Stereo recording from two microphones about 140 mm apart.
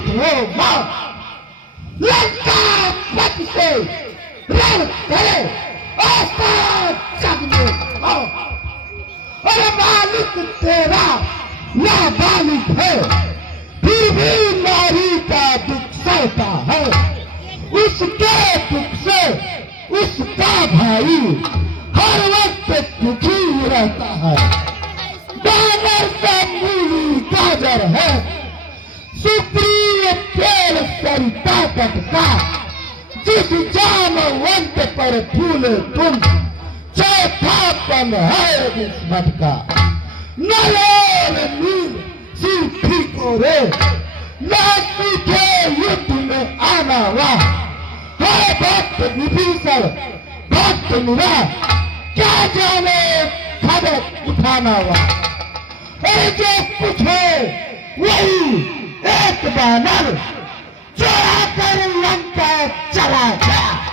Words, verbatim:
Roma lengkap se rele apa jagne oh और मालिक तेरा या मालिक है फिर भी नारी का दुख सहता है उसके दुख से उसका भाई हर वक्त दुखी रहता है डॉलर का मूली गाजर है सुप्रिय पेड़ सरिता तट का जिस जामवंत पर फूले तुम चौथापन है किस्मत का नलोल नील सूफी को रे न सीखे युद्ध में आना वाह है भक्त विभीषण भक्त निरा क्या जाने खड़क उठाना वाह जो कुछ है वही एक बानर चोरा कर लंका चला गया।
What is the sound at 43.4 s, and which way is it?
Speech, 70° left (ahead or behind).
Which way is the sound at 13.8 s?
75° left (ahead or behind).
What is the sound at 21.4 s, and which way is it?
Music, 65° left (ahead or behind).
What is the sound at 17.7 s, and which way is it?
Speech, 75° left (ahead or behind).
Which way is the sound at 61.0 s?
60° left (ahead or behind).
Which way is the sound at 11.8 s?
75° left (ahead or behind).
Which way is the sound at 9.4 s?
75° left (ahead or behind).